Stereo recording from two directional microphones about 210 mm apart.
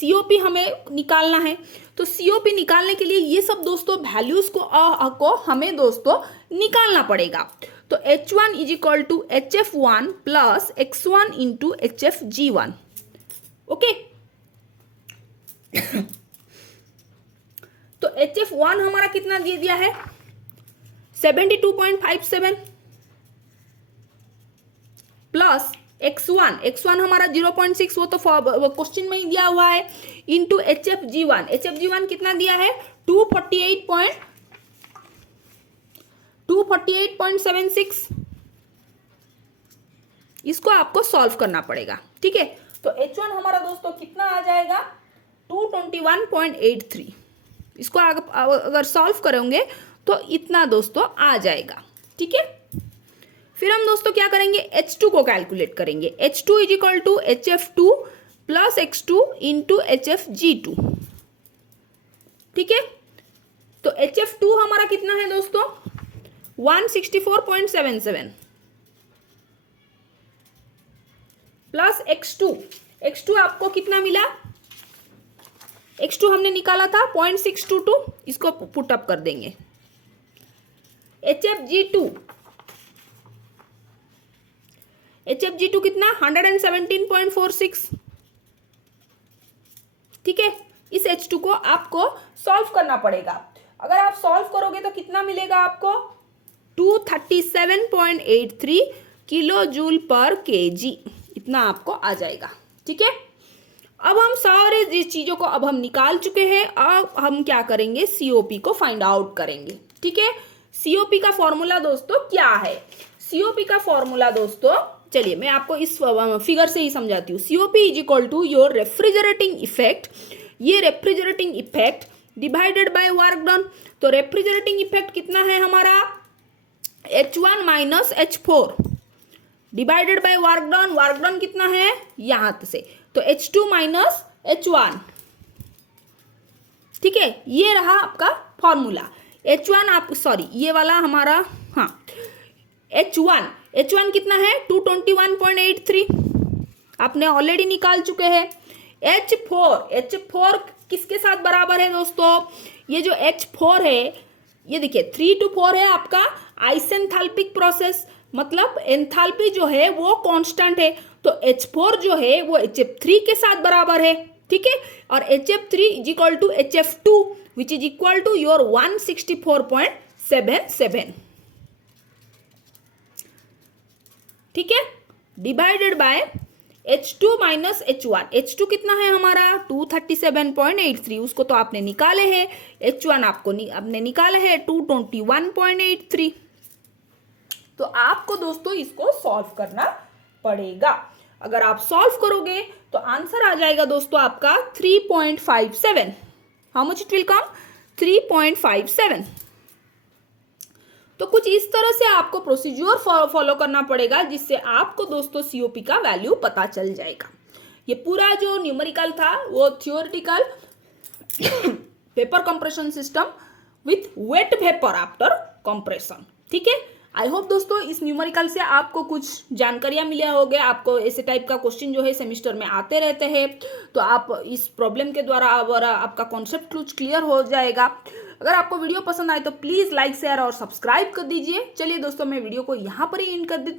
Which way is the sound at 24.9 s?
50° right (ahead or behind).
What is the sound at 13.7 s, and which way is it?
Speech, 30° right (ahead or behind).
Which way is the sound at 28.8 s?
20° right (ahead or behind).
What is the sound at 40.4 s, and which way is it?
A woman's voice, 45° right (ahead or behind).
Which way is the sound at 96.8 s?
40° right (ahead or behind).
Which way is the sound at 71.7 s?
45° right (ahead or behind).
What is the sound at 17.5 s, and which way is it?
Speech, 50° right (ahead or behind).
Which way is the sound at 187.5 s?
15° right (ahead or behind).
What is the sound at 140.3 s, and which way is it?
Speech, 40° right (ahead or behind).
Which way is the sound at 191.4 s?
30° right (ahead or behind).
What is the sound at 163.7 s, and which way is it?
A woman's voice, 35° right (ahead or behind).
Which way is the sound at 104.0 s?
40° right (ahead or behind).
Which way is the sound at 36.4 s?
20° right (ahead or behind).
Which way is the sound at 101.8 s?
20° right (ahead or behind).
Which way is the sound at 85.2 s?
35° right (ahead or behind).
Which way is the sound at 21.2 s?
35° right (ahead or behind).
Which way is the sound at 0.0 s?
35° right (ahead or behind).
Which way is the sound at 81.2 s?
40° right (ahead or behind).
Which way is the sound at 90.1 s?
40° right (ahead or behind).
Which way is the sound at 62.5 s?
40° right (ahead or behind).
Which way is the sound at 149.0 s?
35° right (ahead or behind).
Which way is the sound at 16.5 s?
50° right (ahead or behind).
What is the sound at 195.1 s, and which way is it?
A woman's voice, 20° right (ahead or behind).